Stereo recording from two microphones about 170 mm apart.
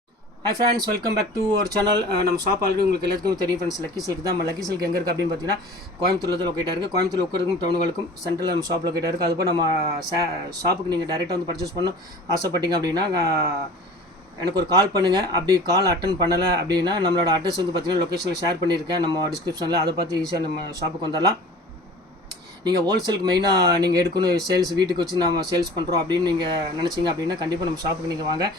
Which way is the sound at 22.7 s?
25° right (ahead or behind).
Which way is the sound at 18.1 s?
75° right (ahead or behind).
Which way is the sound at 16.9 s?
25° right (ahead or behind).